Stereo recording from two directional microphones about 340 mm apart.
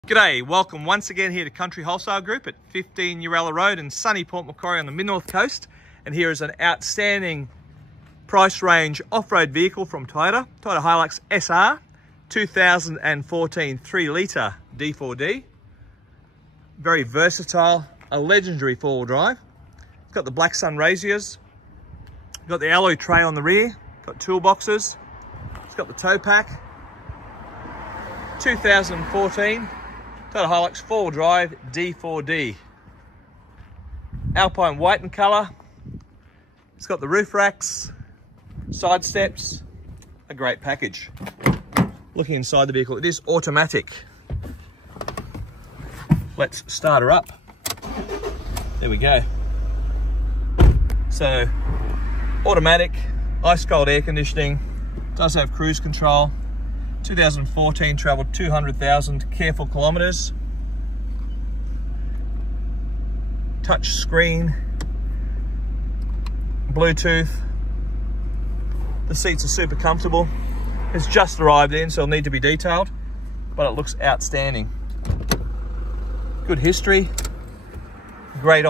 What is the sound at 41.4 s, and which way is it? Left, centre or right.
Speech, right.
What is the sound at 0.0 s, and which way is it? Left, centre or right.
Speech, centre.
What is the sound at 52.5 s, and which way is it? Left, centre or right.
A man's voice, centre.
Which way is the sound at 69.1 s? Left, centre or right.
Centre.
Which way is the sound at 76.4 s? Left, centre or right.
Centre.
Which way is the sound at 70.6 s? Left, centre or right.
Centre.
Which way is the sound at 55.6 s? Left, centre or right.
Centre.